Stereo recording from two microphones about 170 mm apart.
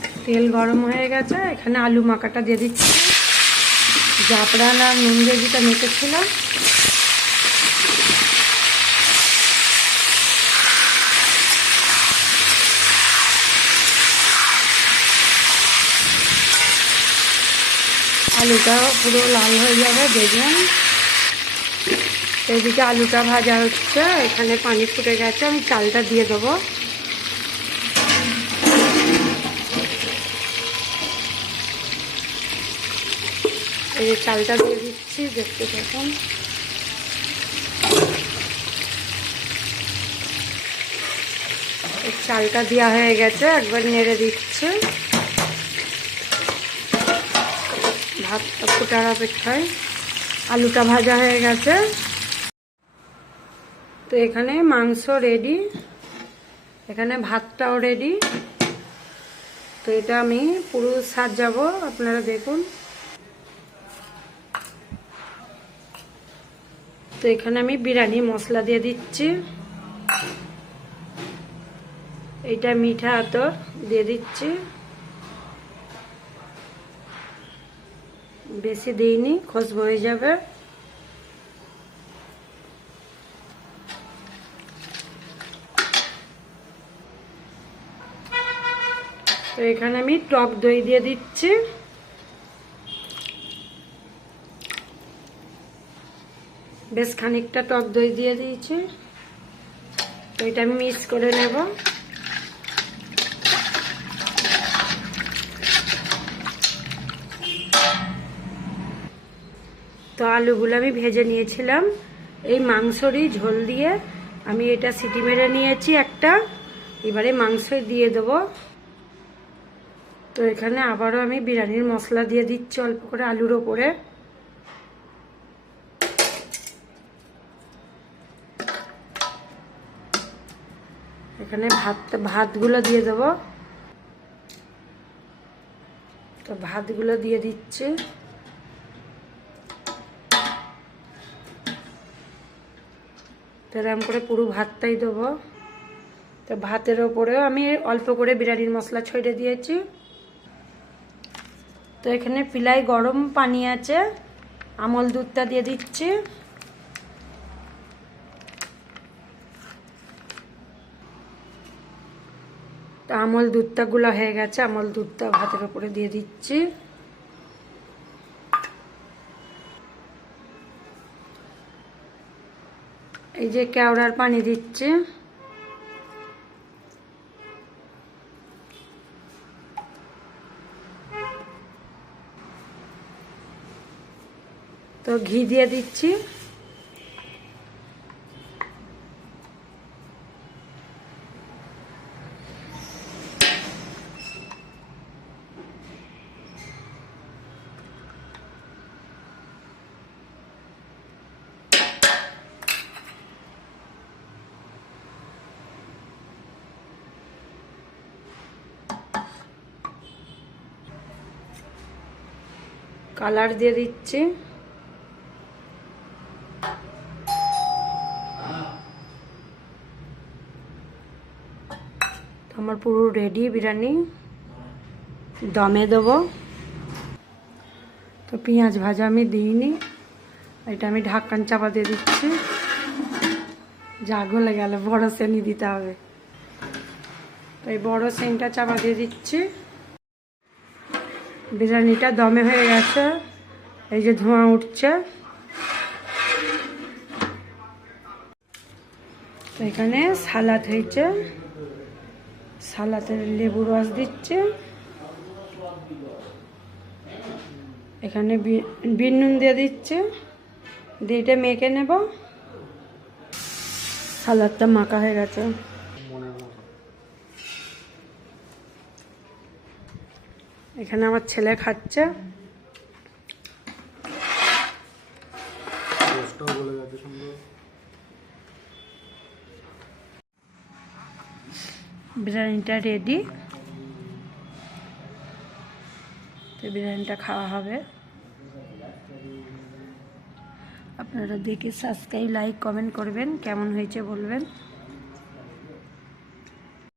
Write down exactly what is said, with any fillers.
তেল গরম হয়ে গেছে, এখানে আলু মাখাটা দিয়ে দিচ্ছি। জাফরান আর নুন দিয়ে যেটা মেখেছিলাম আলুটা পুরো লাল হয়ে যাবে দেখবেন। এদিকে আলুটা ভাজা হচ্ছে, এখানে পানি ফুটে গেছে, আমি চালটা দিয়ে দেবো। এই যে চালটা দিয়ে দিচ্ছি, দেখতে থাকুন। চালটা দেওয়া হয়ে গেছে, একবার নেড়ে দিচ্ছে। ভাতটা ফোটার অপেক্ষায় আলুটা ভাজা হয়ে গেছে। তো এখানে মাংস রেডি, এখানে ভাতটাও রেডি। তো এটা আমি পুরো সাজাবো, আপনারা দেখুন। তো এখানে আমি বিরিয়ানি মশলা দিয়ে দিচ্ছি। এইটা মিঠা আতর দিয়ে দিচ্ছি, বেশি দিইনি, খুশবু হয়ে যাবে। তো এখানে আমি টক দই দিয়ে দিচ্ছি। বেশ খানিকটা টক দই দিয়ে দিয়েছি। তো এটা আমি মিক্স করে নেব। তো আলুগুলো আমি ভেজে নিয়েছিলাম, এই মাংসরই ঝোল দিয়ে আমি এটা সিটি মেরে নিয়েছি একটা। এবারে মাংস দিয়ে দেবো। তো এখানে আবারও আমি বিরিয়ানির মশলা দিয়ে দিচ্ছি অল্প করে আলুর ওপরে। এখানে ভাত ভাতগুলো দিয়ে দেবো। তো ভাতগুলো দিয়ে দিচ্ছি। তো এরকম করে পুরো ভাতটাই দেবো। তো ভাতের ওপরেও আমি অল্প করে বিরিয়ানির মশলা ছড়িয়ে দিয়েছি। তো এখানে পিলাই গরম পানি আছে, আমল দুধটা দিয়ে দিচ্ছি। তো আমল দুধটা গুলা হয়ে গেছে, আমল দুধটা ভাতের উপরে দিয়ে দিচ্ছি। এই যে কেওড়ার পানি দিচ্ছি। তো ঘি দিয়ে দিচ্ছি। কালার দিয়ে দিচ্ছি। আমার পুরো রেডি বিরিয়ানি, দমে দেব। তো পেঁয়াজ ভাজা আমি দিইনি, এটা আমি ঢাকন চাপা দিয়ে দিচ্ছি। যা গলে গেল বড় সেনি দিতে হবে, তো এই বড় সেনটা চাপা দিয়ে দিচ্ছি। বিরিয়ানিটা দমে হয়ে গেছে, এই যে ধোঁয়া উঠছে। এখানে সালাদ হয়েছে, সালাদের লেবু রস দিচ্ছে। এখানে বিন নুন দিয়ে দিচ্ছে, দিয়ে এটা মেখে নেব। সালাদটা মাখা হয়ে গেছে। এখানে আমার ছেলে খাচ্ছে। বিরিয়ানিটা রেডি, তো বিরিয়ানিটা খাওয়া হবে। আপনারা দেখে সাবস্ক্রাইব, লাইক, কমেন্ট করবেন, কেমন হয়েছে বলবেন।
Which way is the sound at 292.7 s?
10° right (ahead or behind).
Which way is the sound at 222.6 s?
10° right (ahead or behind).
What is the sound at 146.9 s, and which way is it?
Speech, 10° right (ahead or behind).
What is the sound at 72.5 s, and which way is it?
A woman's voice, 5° right (ahead or behind).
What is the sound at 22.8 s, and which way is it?
Speech, 5° right (ahead or behind).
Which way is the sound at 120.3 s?
10° right (ahead or behind).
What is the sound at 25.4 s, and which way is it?
Speech, 15° right (ahead or behind).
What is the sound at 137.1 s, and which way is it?
Speech, 15° right (ahead or behind).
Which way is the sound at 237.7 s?
10° right (ahead or behind).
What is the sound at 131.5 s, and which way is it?
Speech, 15° right (ahead or behind).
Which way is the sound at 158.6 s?
10° right (ahead or behind).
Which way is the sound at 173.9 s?
15° right (ahead or behind).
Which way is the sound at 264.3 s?
25° right (ahead or behind).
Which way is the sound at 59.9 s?
5° right (ahead or behind).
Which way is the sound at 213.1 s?
5° right (ahead or behind).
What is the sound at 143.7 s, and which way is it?
Speech, 15° right (ahead or behind).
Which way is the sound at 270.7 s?
15° right (ahead or behind).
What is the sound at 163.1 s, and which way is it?
A woman's voice, 15° right (ahead or behind).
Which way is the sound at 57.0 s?
5° right (ahead or behind).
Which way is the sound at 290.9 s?
20° right (ahead or behind).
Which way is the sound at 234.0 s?
10° right (ahead or behind).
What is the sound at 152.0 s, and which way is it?
A woman's voice, centre (ahead or behind).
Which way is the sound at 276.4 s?
25° left (ahead or behind).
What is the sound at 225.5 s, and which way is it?
A woman's voice, 15° right (ahead or behind).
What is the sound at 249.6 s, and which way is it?
A woman's voice, 5° right (ahead or behind).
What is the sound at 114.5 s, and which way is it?
Speech, 10° right (ahead or behind).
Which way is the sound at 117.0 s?
5° right (ahead or behind).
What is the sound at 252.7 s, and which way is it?
Speech, 5° right (ahead or behind).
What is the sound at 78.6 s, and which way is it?
Speech, 15° right (ahead or behind).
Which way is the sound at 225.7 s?
25° right (ahead or behind).